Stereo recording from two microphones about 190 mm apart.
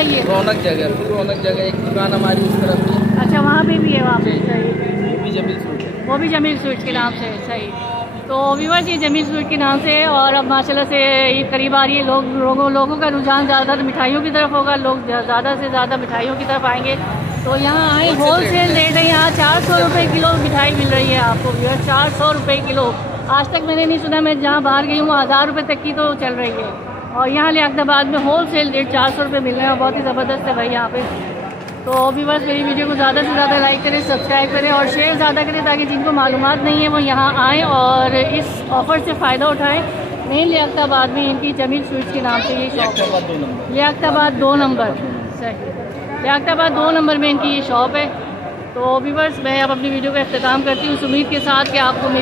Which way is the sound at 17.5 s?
20° left (ahead or behind).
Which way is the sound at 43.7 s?
10° left (ahead or behind).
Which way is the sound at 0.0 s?
15° left (ahead or behind).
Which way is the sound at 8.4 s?
5° left (ahead or behind).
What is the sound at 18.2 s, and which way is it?
Speech, 10° left (ahead or behind).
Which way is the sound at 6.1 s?
10° left (ahead or behind).